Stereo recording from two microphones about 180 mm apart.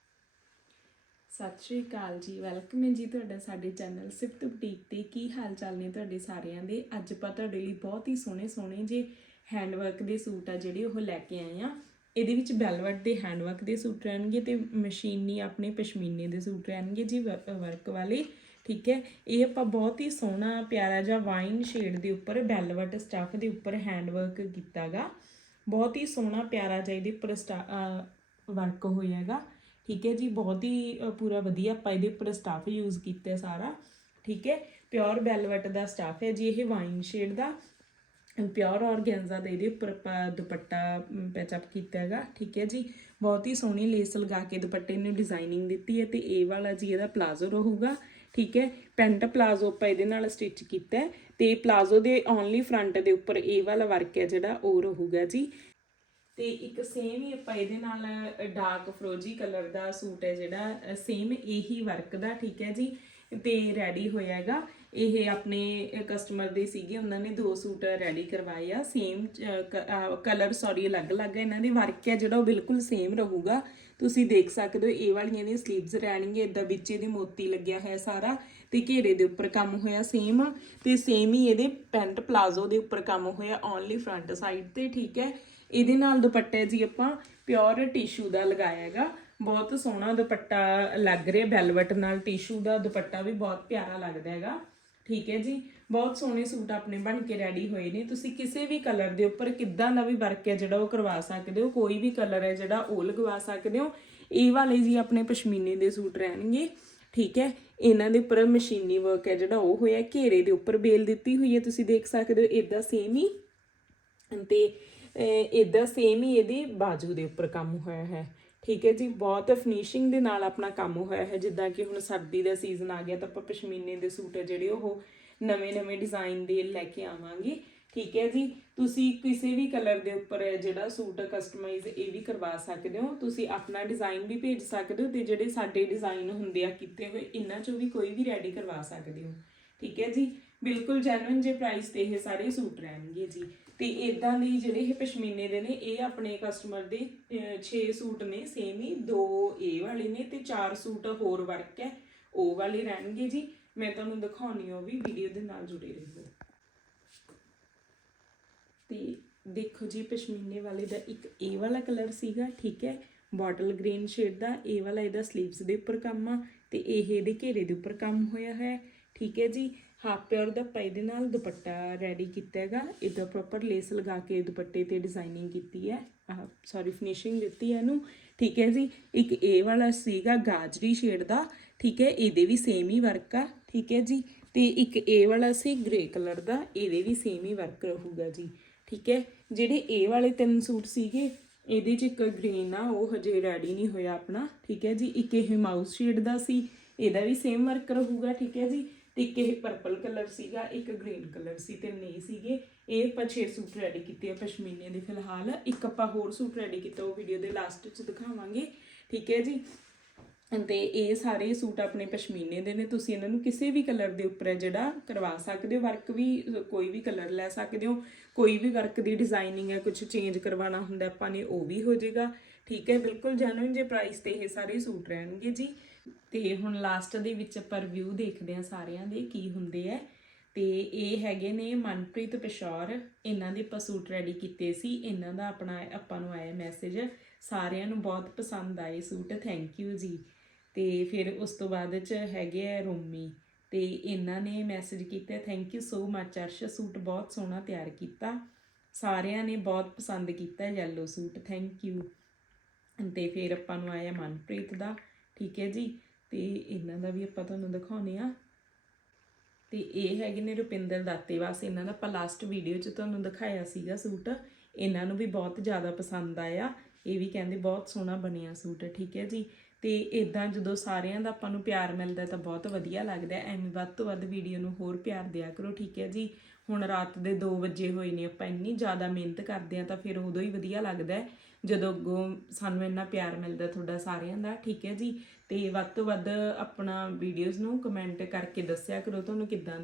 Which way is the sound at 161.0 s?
35° right (ahead or behind).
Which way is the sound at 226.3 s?
5° right (ahead or behind).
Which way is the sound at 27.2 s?
40° right (ahead or behind).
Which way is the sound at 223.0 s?
65° right (ahead or behind).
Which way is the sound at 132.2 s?
5° right (ahead or behind).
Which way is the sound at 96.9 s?
60° right (ahead or behind).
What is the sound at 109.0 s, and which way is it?
Speech, 20° left (ahead or behind).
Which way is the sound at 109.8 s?
Centre (ahead or behind).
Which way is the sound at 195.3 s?
Centre (ahead or behind).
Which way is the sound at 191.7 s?
30° left (ahead or behind).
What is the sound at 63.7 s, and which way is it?
A woman's voice, 65° right (ahead or behind).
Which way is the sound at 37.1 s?
65° right (ahead or behind).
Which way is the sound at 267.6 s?
5° right (ahead or behind).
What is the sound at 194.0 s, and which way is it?
Speech, 20° left (ahead or behind).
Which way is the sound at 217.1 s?
70° right (ahead or behind).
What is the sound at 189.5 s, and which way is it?
A woman's voice, 20° right (ahead or behind).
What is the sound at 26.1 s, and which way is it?
Speech, 50° right (ahead or behind).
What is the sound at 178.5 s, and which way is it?
Speech, 60° right (ahead or behind).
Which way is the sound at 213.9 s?
65° right (ahead or behind).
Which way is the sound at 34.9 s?
50° right (ahead or behind).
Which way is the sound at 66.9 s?
65° right (ahead or behind).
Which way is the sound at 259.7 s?
5° right (ahead or behind).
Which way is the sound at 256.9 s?
5° right (ahead or behind).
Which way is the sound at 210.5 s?
Centre (ahead or behind).